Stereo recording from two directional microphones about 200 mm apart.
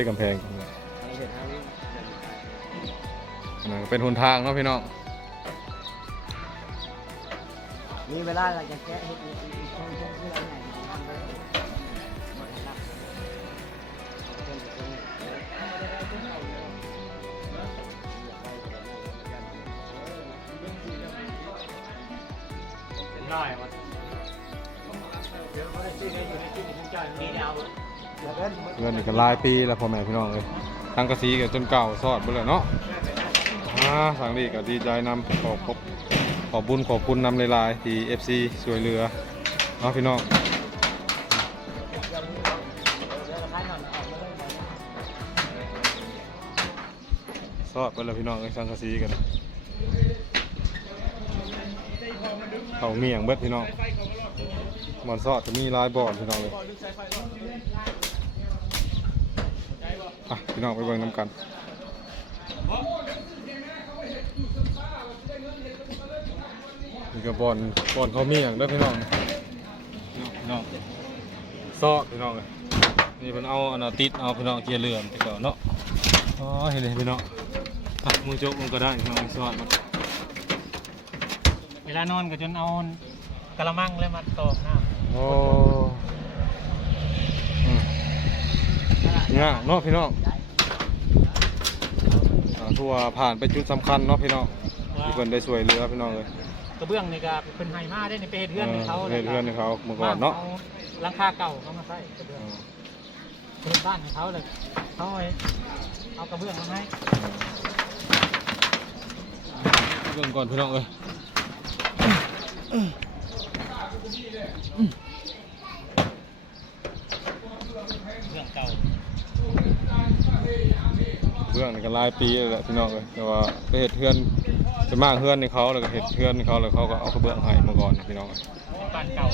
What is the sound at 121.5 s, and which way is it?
Speech, 15° right (ahead or behind).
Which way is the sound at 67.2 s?
20° right (ahead or behind).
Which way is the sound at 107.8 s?
5° left (ahead or behind).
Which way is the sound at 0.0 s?
15° right (ahead or behind).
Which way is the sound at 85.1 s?
15° left (ahead or behind).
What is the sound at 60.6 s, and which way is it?
Speech, 5° right (ahead or behind).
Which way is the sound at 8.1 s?
15° left (ahead or behind).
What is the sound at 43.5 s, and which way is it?
Music, 20° left (ahead or behind).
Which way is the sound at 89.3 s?
10° left (ahead or behind).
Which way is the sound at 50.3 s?
50° right (ahead or behind).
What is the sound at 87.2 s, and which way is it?
Vehicle, 40° right (ahead or behind).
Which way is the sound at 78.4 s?
10° right (ahead or behind).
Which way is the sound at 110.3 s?
30° right (ahead or behind).